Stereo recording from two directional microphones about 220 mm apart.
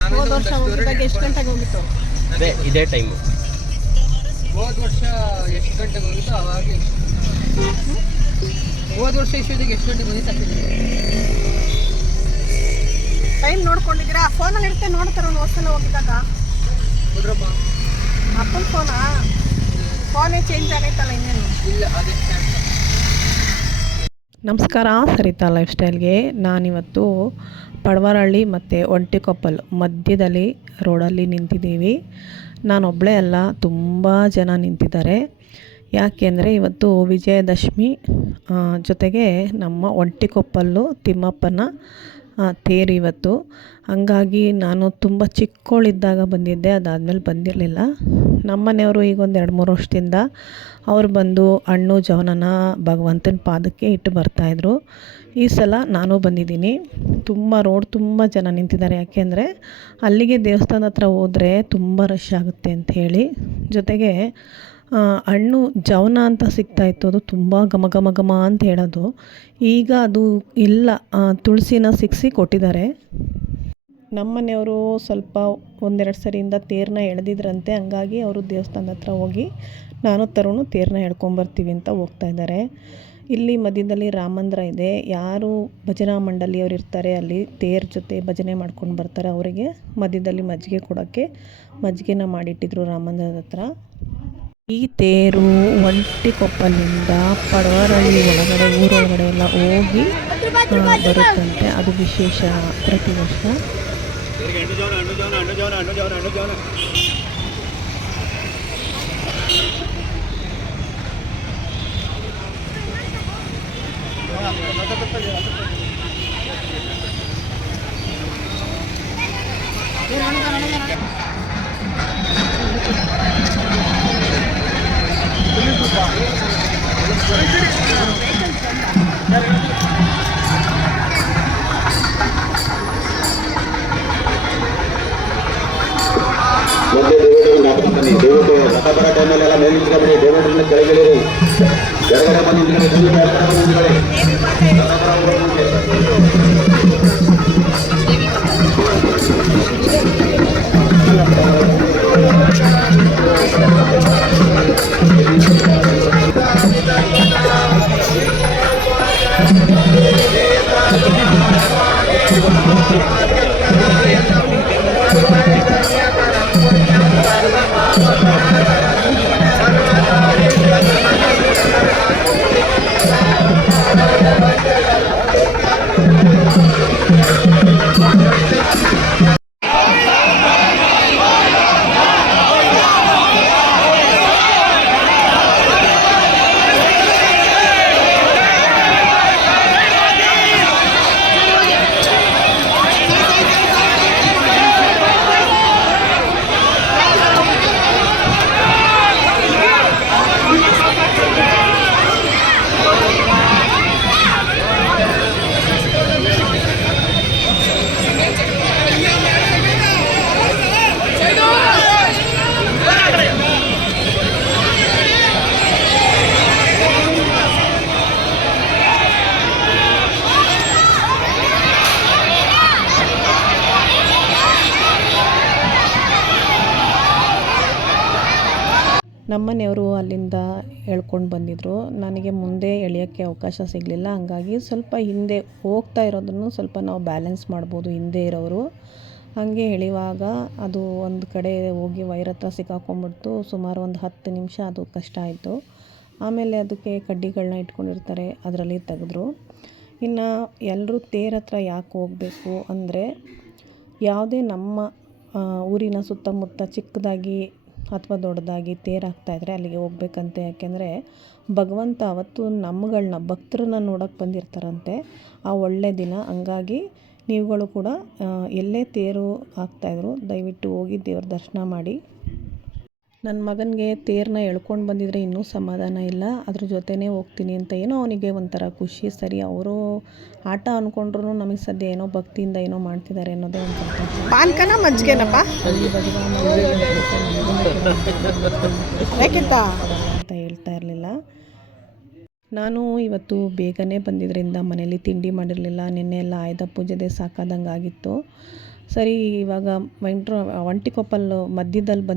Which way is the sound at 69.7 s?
50° right (ahead or behind).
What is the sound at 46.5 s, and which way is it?
A woman's voice, 50° right (ahead or behind).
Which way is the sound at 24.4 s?
50° right (ahead or behind).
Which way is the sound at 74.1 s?
30° right (ahead or behind).